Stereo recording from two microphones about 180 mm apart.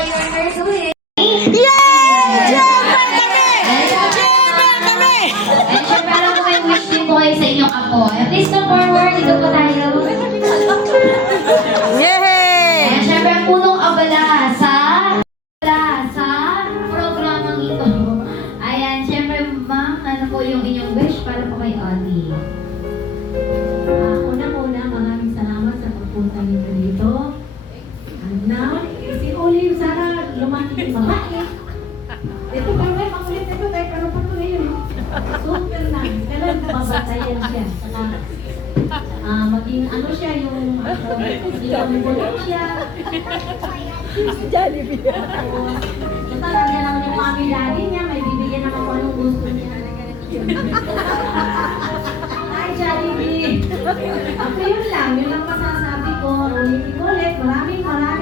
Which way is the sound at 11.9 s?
20° left (ahead or behind).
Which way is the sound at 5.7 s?
45° left (ahead or behind).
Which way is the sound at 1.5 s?
20° left (ahead or behind).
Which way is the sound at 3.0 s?
35° left (ahead or behind).